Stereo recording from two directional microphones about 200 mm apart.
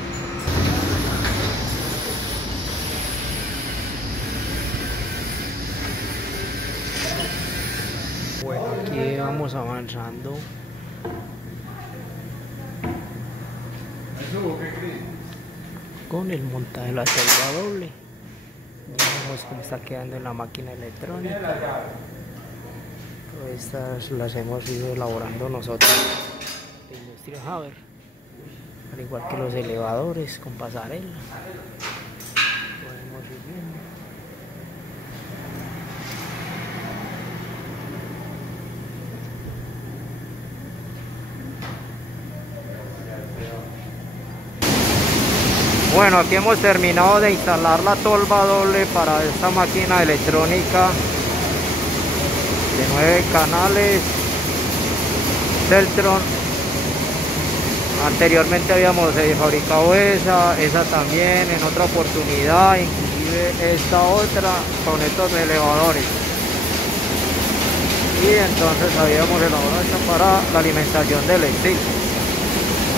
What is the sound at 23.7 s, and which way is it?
Speech, 15° left (ahead or behind).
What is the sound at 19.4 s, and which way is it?
Speech, 10° left (ahead or behind).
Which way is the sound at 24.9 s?
5° left (ahead or behind).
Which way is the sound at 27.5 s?
5° right (ahead or behind).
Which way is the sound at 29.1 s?
10° left (ahead or behind).